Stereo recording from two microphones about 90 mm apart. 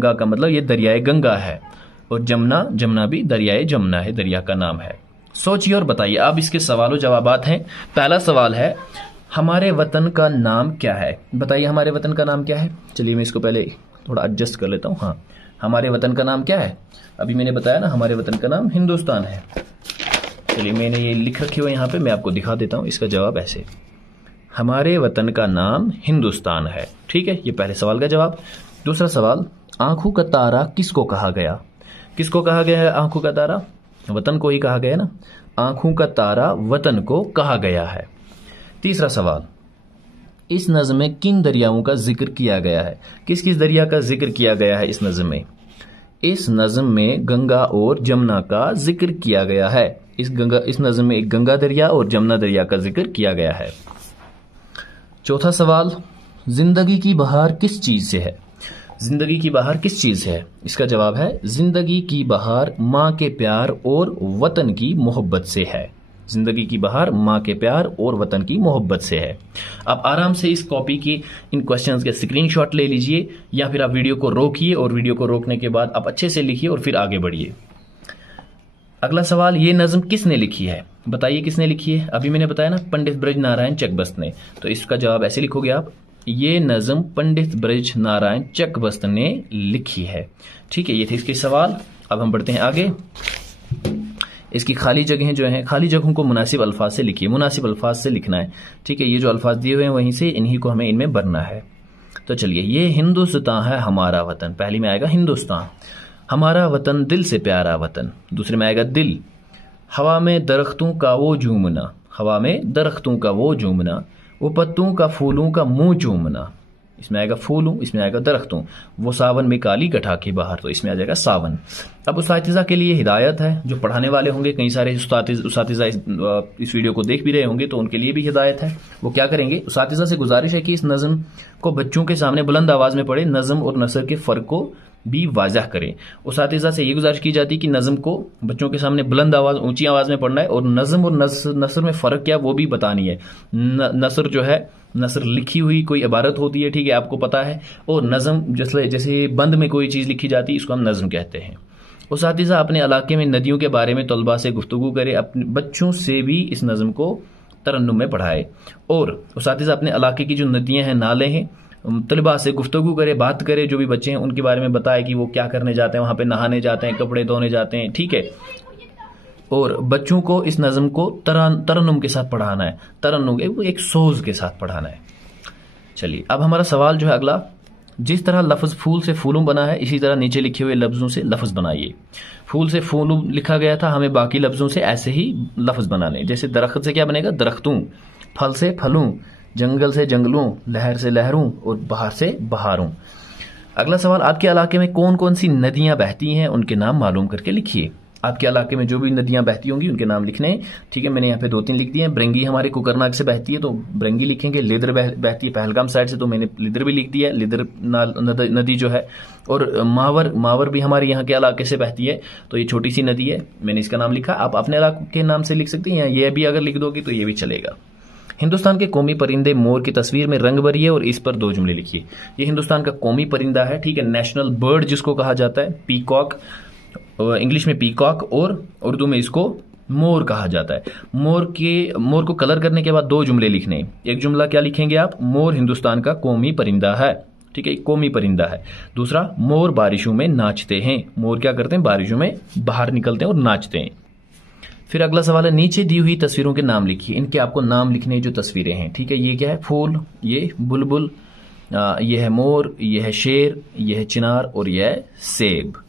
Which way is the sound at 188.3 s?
30° right (ahead or behind).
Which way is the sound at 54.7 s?
40° right (ahead or behind).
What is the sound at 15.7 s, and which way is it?
A man's voice, 35° right (ahead or behind).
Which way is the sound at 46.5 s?
40° right (ahead or behind).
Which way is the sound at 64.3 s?
50° right (ahead or behind).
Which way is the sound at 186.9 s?
10° right (ahead or behind).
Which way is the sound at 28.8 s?
35° right (ahead or behind).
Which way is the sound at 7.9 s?
5° left (ahead or behind).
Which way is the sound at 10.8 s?
20° right (ahead or behind).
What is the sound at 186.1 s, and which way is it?
Speech, 30° right (ahead or behind).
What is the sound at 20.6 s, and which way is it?
Speech, 30° right (ahead or behind).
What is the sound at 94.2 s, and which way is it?
Speech, 30° right (ahead or behind).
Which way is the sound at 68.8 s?
25° right (ahead or behind).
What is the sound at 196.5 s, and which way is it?
Speech, 10° right (ahead or behind).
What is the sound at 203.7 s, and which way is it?
Speech, 50° right (ahead or behind).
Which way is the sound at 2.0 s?
25° right (ahead or behind).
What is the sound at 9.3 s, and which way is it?
Speech, 15° right (ahead or behind).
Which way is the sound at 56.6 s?
60° right (ahead or behind).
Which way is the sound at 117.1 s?
25° right (ahead or behind).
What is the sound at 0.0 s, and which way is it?
Speech, 20° right (ahead or behind).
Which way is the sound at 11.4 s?
40° right (ahead or behind).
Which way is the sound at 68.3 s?
40° right (ahead or behind).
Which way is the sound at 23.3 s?
25° right (ahead or behind).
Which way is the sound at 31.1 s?
35° right (ahead or behind).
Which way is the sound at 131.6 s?
25° right (ahead or behind).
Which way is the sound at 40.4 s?
55° right (ahead or behind).